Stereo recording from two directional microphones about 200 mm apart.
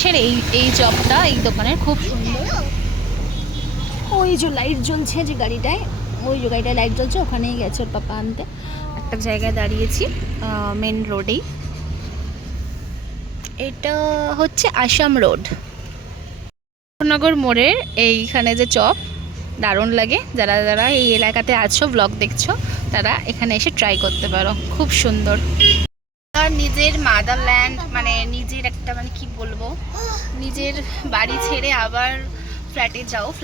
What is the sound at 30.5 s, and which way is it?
Speech, centre (ahead or behind).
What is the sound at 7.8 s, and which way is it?
Speech, 30° left (ahead or behind).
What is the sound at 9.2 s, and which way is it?
A woman's voice, 10° right (ahead or behind).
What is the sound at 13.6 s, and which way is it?
Speech, 15° right (ahead or behind).